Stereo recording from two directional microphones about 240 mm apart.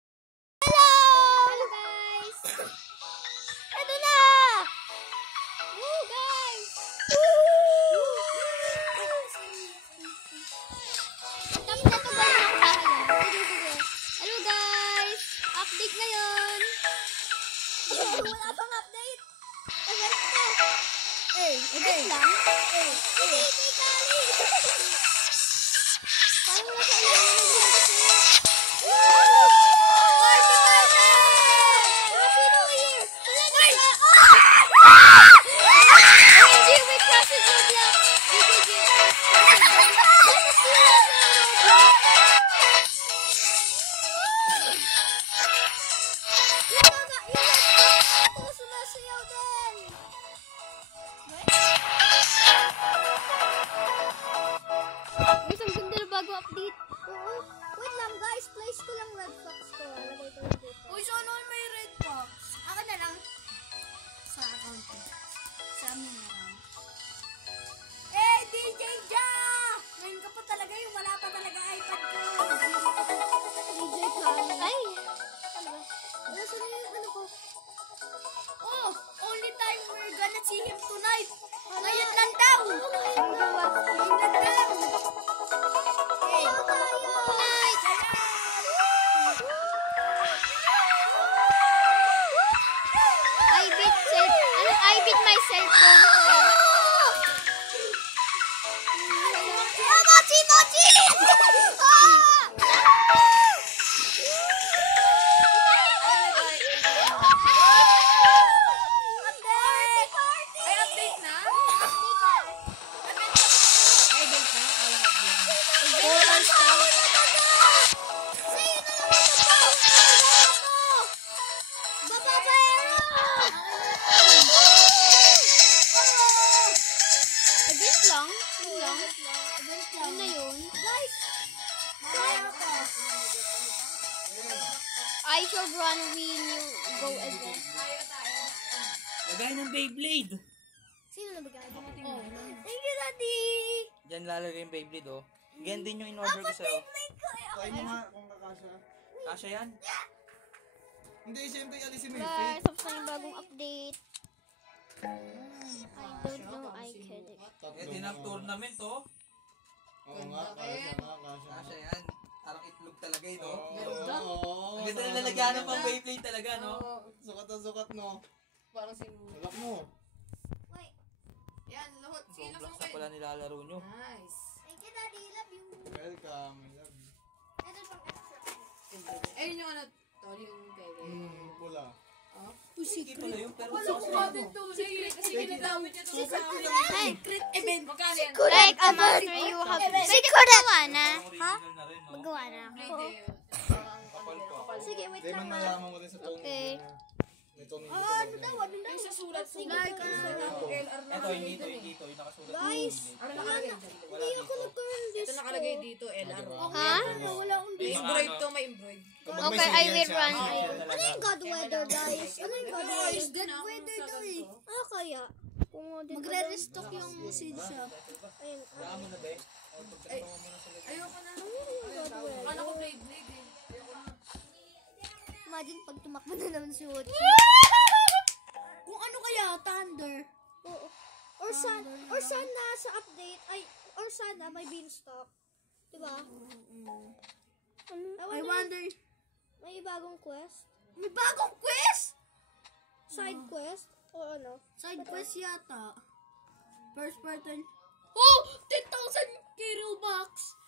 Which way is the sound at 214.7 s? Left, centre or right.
Left.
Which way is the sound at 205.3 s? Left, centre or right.
Right.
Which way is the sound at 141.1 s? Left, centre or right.
Centre.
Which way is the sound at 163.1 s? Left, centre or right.
Right.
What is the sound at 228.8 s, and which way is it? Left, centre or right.
Music, right.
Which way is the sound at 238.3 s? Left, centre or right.
Right.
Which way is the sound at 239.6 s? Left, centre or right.
Left.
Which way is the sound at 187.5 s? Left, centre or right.
Right.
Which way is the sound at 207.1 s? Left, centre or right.
Right.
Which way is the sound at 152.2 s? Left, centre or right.
Centre.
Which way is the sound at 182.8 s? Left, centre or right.
Centre.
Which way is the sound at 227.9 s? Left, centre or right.
Right.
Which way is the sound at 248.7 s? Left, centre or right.
Right.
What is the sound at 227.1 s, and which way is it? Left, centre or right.
Speech, right.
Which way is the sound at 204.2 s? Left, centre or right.
Left.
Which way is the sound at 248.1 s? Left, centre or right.
Right.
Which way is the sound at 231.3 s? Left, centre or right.
Left.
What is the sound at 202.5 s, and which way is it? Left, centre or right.
A woman's voice, left.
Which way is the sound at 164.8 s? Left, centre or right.
Centre.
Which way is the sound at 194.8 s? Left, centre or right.
Left.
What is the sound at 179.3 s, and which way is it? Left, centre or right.
Speech, right.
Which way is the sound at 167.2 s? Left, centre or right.
Right.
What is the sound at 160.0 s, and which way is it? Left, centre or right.
Music, right.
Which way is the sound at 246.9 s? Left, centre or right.
Right.